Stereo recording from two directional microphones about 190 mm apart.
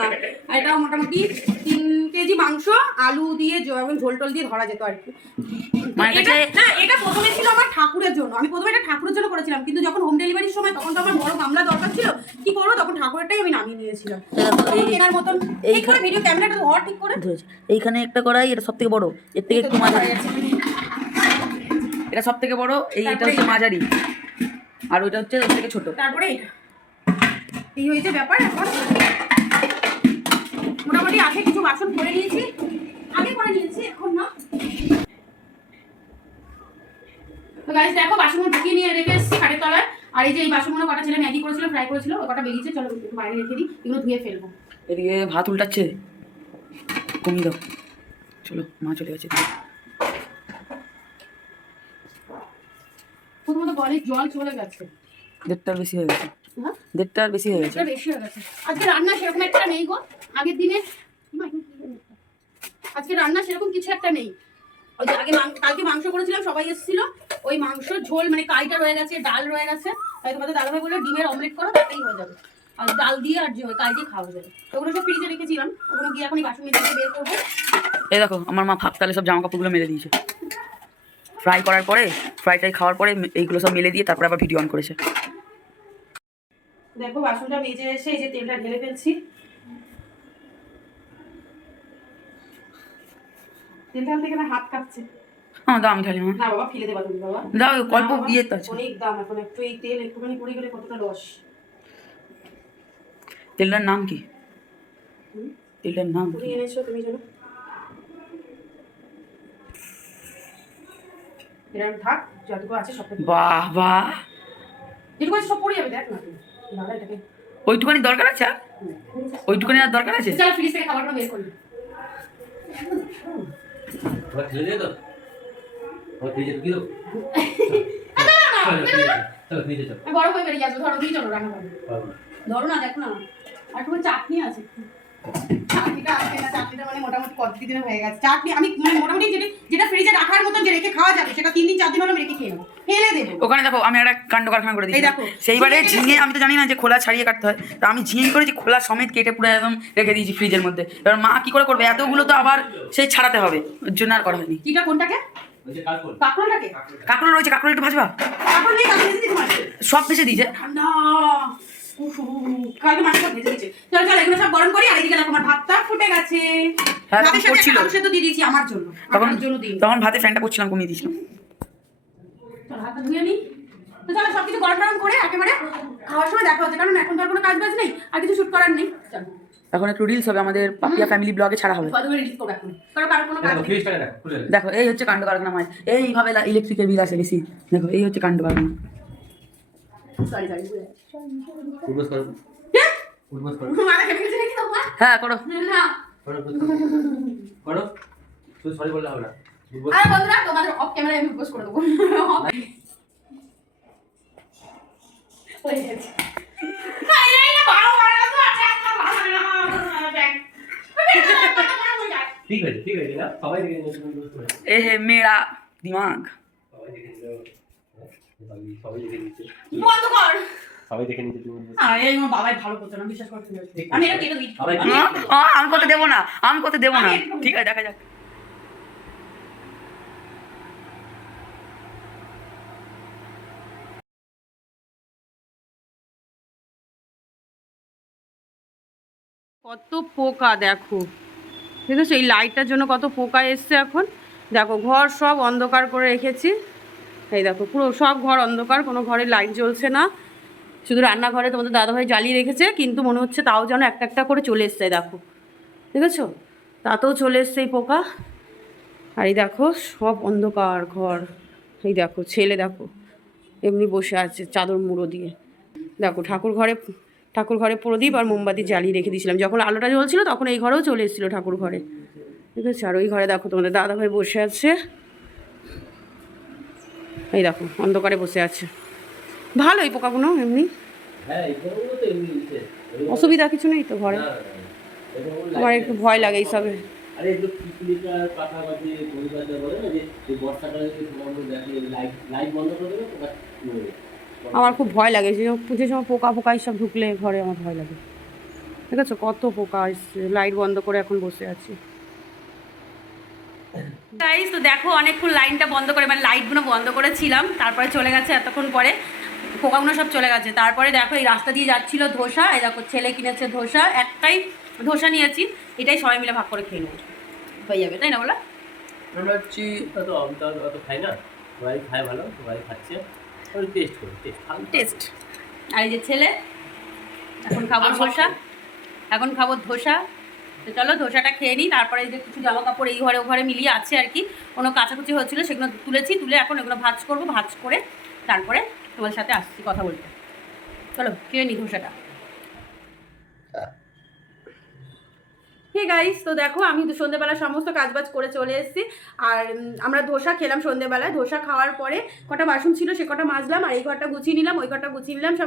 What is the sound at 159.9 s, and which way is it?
Speech, 20° right (ahead or behind).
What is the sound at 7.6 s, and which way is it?
A woman's voice, 15° right (ahead or behind).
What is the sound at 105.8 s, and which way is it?
Speech, 15° right (ahead or behind).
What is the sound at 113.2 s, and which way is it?
Mantra, 5° right (ahead or behind).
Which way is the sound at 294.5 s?
10° left (ahead or behind).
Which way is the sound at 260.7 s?
5° right (ahead or behind).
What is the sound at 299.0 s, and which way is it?
A woman's voice, 10° right (ahead or behind).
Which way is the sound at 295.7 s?
5° right (ahead or behind).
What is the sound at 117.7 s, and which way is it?
Speech, 10° right (ahead or behind).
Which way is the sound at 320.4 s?
10° left (ahead or behind).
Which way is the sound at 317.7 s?
Centre (ahead or behind).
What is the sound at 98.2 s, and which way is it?
Speech, 25° left (ahead or behind).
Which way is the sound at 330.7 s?
5° right (ahead or behind).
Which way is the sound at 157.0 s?
15° right (ahead or behind).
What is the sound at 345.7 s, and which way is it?
A woman's voice, 5° right (ahead or behind).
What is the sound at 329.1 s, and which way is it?
A woman's voice, centre (ahead or behind).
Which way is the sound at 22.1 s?
15° right (ahead or behind).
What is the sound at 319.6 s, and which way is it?
Speech, 65° right (ahead or behind).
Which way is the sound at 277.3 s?
5° right (ahead or behind).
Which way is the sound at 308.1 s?
5° right (ahead or behind).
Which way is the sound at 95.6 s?
5° right (ahead or behind).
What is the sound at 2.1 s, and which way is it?
A woman's voice, 15° right (ahead or behind).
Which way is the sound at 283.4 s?
15° right (ahead or behind).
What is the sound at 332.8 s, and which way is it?
A woman's voice, 5° left (ahead or behind).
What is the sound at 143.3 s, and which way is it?
A man's voice, centre (ahead or behind).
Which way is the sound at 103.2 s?
5° right (ahead or behind).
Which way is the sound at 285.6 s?
Centre (ahead or behind).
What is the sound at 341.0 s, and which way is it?
A woman's voice, centre (ahead or behind).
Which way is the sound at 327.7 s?
5° left (ahead or behind).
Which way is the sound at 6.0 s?
Centre (ahead or behind).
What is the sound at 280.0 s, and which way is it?
Speech, 10° right (ahead or behind).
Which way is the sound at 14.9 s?
25° right (ahead or behind).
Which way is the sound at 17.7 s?
10° right (ahead or behind).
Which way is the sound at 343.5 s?
5° right (ahead or behind).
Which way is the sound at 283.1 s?
25° right (ahead or behind).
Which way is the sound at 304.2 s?
5° right (ahead or behind).